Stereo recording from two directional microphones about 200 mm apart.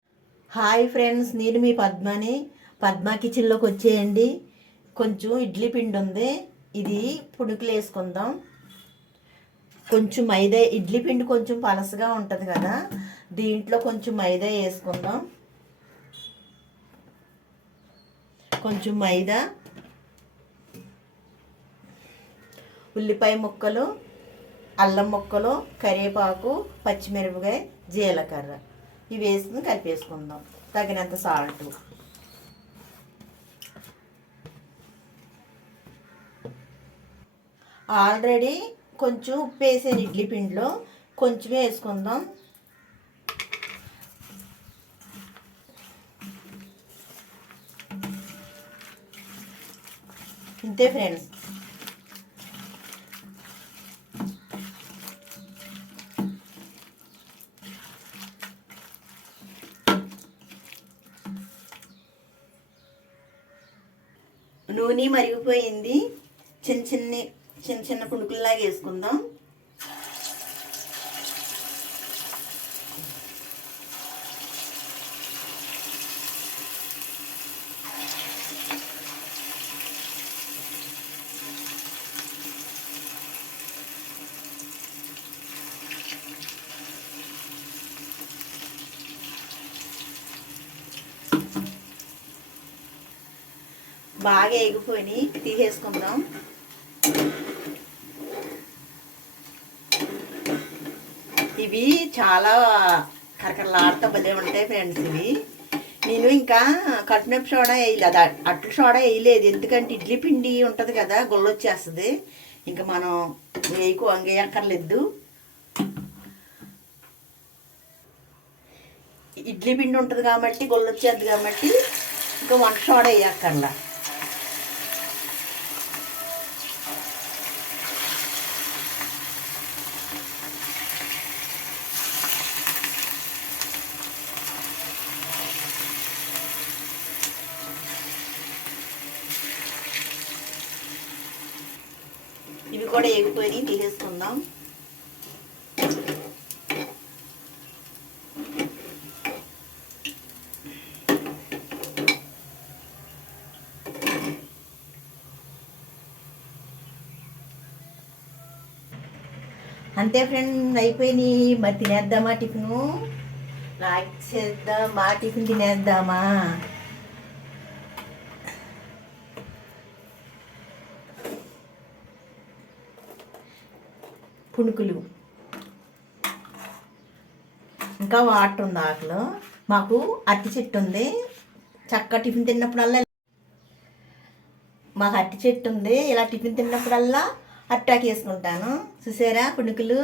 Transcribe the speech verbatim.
Hi friends, నేను మీ పద్మని. పద్మ కిచెన్లోకి వచ్చేయండి. కొంచెం ఇడ్లీ పిండి ఉంది, ఇది పుణుకులు వేసుకుందాం. కొంచెం మైదా, ఇడ్లీ పిండి కొంచెం పలసగా ఉంటుంది కదా, దీంట్లో కొంచెం మైదా వేసుకుందాం. కొంచెం మైదా, ఉల్లిపాయ ముక్కలు, అల్లం ముక్కలు, కరివేపాకు, పచ్చిమిరపకాయ, జీలకర్ర ఇవి వేసుకుని కలిపేసుకుందాం. తగినంత సాల్ట్. ఆల్రెడీ కొంచెం ఉప్పు వేసాను ఇడ్లీ పిండిలో, కొంచెం వేసుకుందాం. ఇంతే ఫ్రెండ్స్. నూనె మరిగిపోయింది. చిన్న చిన్న చిన్న చిన్న పుణుకుల్లాగా వేసుకుందాం. బాగా ఎగిపోయి తీసేసుకుందాం. ఇవి చాలా కరకరలాడుతూ భలే ఉంటాయి ఫ్రెండ్స్. ఇవి నేను ఇంకా కట్టునొప్పి సోడా వేయలేదు, అట్లు సోడా వేయలేదు, ఎందుకంటే ఇడ్లీ పిండి ఉంటుంది కదా, గుల్లొచ్చేస్తుంది. ఇంకా మనం వేయకు వంగేయక్కర్లేదు. ఇడ్లీ పిండి ఉంటుంది కాబట్టి గుల్లొచ్చేది కాబట్టి ఇంకా వంట సోడా వేయక్కర్లా. ఇవి కూడా ఎగిపోయి తీసేసుకుందాం. అంతే ఫ్రెండ్, అయిపోయినాయి. మరి తినేద్దామా టిఫిను? లైక్ చేద్దామా? టిఫిన్ తినేద్దామా? పుణుకులు ఇంకా వాటర్ ఉంది ఆకులో. మాకు అరటి చెట్టు ఉంది, చక్కగా టిఫిన్ తిన్నప్పుడల్లా మాకు అరటి చెట్టు ఉంది. ఇలా టిఫిన్ తిన్నప్పుడల్లా అట్టాకి వేసుకుంటాను. చూసారా పుణుకులు?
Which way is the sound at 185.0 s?
Centre (ahead or behind).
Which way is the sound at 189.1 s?
Centre (ahead or behind).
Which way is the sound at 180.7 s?
15° right (ahead or behind).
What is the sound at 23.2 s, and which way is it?
Speech, 20° right (ahead or behind).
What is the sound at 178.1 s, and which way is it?
Speech, 10° right (ahead or behind).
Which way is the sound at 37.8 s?
20° right (ahead or behind).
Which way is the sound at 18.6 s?
35° right (ahead or behind).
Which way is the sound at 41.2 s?
20° right (ahead or behind).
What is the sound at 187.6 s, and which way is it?
A woman's voice, 5° left (ahead or behind).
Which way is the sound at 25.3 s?
15° right (ahead or behind).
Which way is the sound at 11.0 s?
15° right (ahead or behind).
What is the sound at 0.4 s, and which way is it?
A woman's voice, 15° right (ahead or behind).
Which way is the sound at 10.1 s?
35° right (ahead or behind).